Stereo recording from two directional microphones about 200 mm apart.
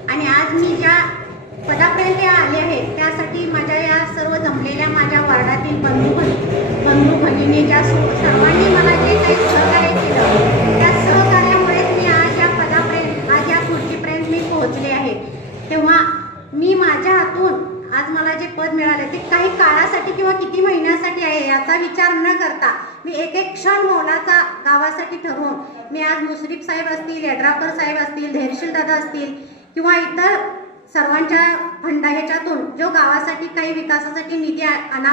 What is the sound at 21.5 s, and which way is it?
A woman's voice, 55° left (ahead or behind).